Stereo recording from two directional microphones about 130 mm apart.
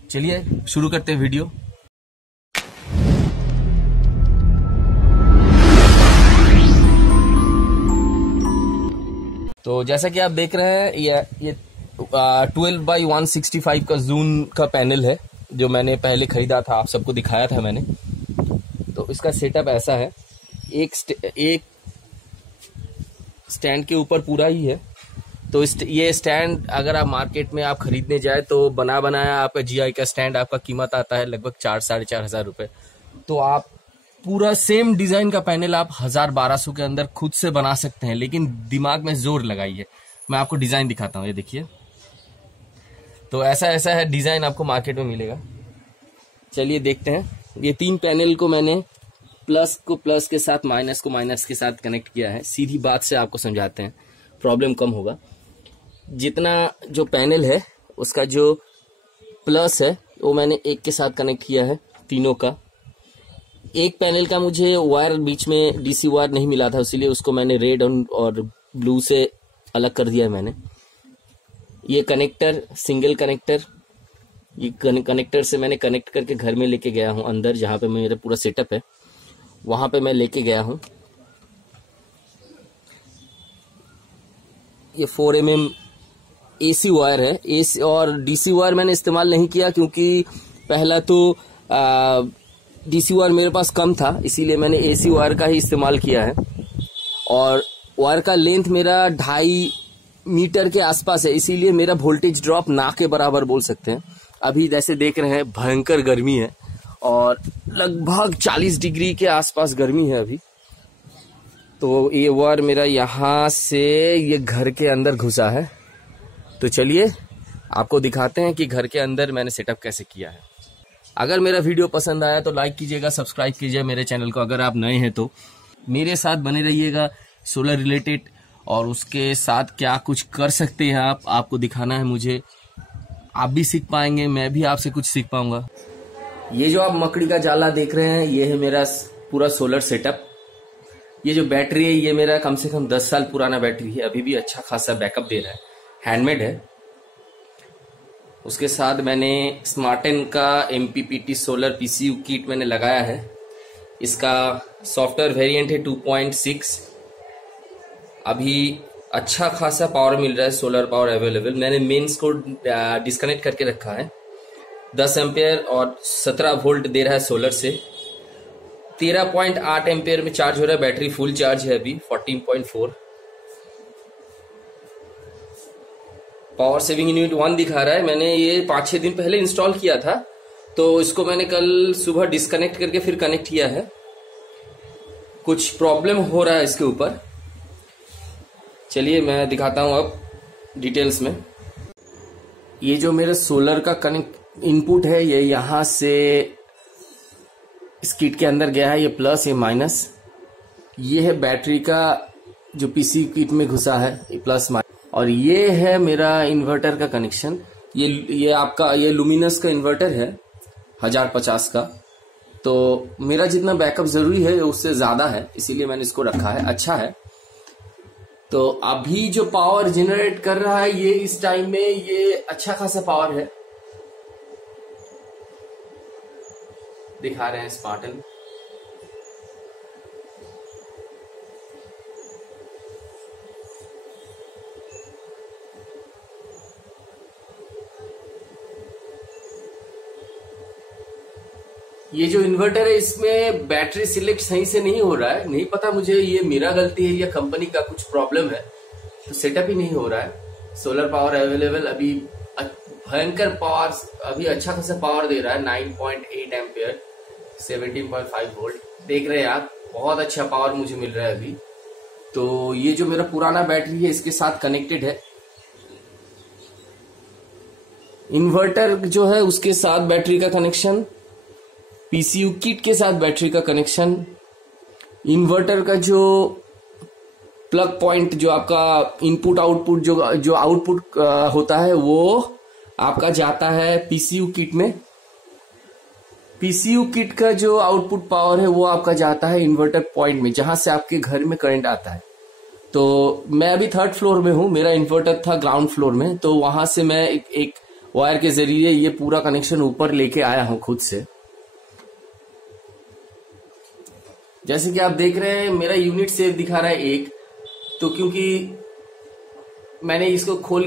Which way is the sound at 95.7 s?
15° left (ahead or behind).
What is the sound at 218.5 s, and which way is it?
Speech, 40° right (ahead or behind).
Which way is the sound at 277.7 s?
45° right (ahead or behind).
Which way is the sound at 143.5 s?
10° right (ahead or behind).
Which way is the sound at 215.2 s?
25° right (ahead or behind).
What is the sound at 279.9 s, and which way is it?
Speech, 25° right (ahead or behind).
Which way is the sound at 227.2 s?
5° right (ahead or behind).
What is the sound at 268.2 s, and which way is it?
Speech, 25° right (ahead or behind).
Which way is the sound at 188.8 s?
5° right (ahead or behind).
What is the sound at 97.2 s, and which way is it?
Speech, 30° left (ahead or behind).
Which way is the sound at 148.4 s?
Centre (ahead or behind).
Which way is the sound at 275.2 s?
35° right (ahead or behind).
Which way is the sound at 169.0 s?
Centre (ahead or behind).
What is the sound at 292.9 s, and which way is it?
Speech, 40° right (ahead or behind).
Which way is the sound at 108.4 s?
Centre (ahead or behind).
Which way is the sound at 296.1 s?
30° right (ahead or behind).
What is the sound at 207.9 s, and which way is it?
A man's voice, 45° right (ahead or behind).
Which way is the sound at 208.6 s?
30° right (ahead or behind).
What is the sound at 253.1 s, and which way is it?
Speech, 10° right (ahead or behind).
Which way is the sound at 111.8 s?
20° left (ahead or behind).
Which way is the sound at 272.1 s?
65° right (ahead or behind).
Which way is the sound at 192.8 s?
15° right (ahead or behind).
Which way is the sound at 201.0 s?
25° right (ahead or behind).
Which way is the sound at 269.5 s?
50° right (ahead or behind).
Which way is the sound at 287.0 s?
20° right (ahead or behind).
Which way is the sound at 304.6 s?
30° right (ahead or behind).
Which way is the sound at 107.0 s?
25° left (ahead or behind).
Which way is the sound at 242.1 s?
5° right (ahead or behind).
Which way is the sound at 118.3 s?
Centre (ahead or behind).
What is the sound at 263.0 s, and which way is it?
Speech, 20° right (ahead or behind).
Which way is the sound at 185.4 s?
Centre (ahead or behind).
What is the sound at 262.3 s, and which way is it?
Speech, 15° right (ahead or behind).